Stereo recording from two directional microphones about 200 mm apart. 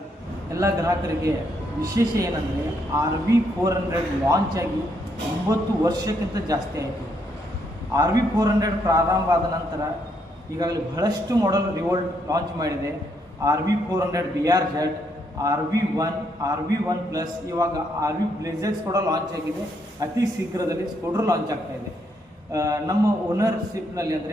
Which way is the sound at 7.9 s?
20° right (ahead or behind).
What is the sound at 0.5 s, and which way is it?
A man's voice, 15° right (ahead or behind).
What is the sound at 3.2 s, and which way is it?
A man's voice, 15° right (ahead or behind).